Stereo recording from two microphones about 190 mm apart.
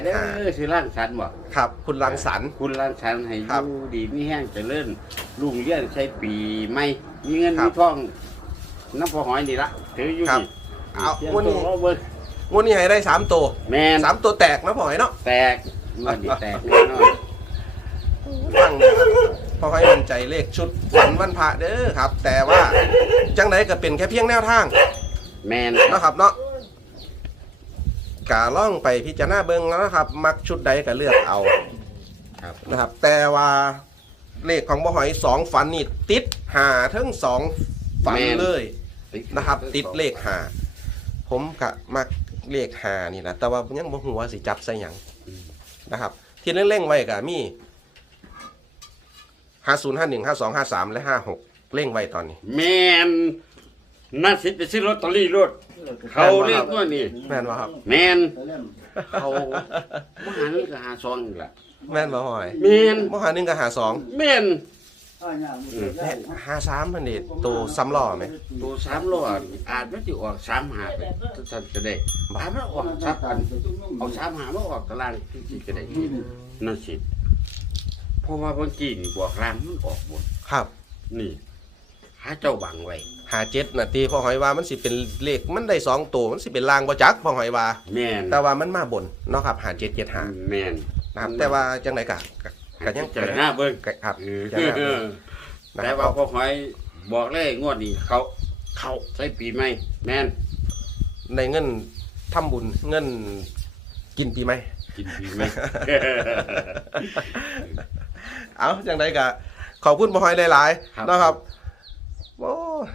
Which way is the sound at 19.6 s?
5° right (ahead or behind).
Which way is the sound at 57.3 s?
10° right (ahead or behind).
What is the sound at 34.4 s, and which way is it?
Speech, 5° right (ahead or behind).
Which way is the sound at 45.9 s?
Centre (ahead or behind).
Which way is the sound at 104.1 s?
20° right (ahead or behind).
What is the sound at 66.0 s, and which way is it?
Speech, 5° right (ahead or behind).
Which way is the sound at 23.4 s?
Centre (ahead or behind).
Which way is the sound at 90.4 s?
Centre (ahead or behind).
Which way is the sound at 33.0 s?
15° right (ahead or behind).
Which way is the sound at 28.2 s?
Centre (ahead or behind).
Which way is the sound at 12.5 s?
5° right (ahead or behind).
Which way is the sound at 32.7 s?
30° right (ahead or behind).